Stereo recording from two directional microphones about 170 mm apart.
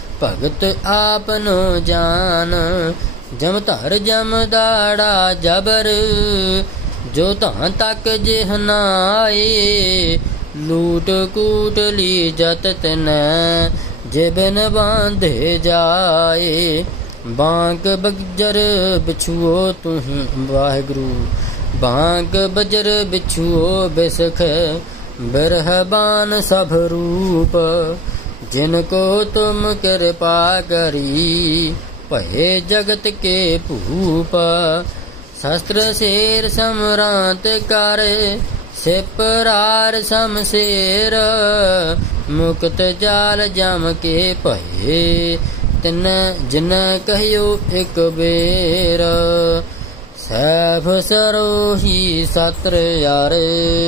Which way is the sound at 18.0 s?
15° left (ahead or behind).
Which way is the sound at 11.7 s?
10° left (ahead or behind).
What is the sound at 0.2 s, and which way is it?
Music, 15° left (ahead or behind).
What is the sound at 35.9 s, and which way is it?
Mantra, 15° left (ahead or behind).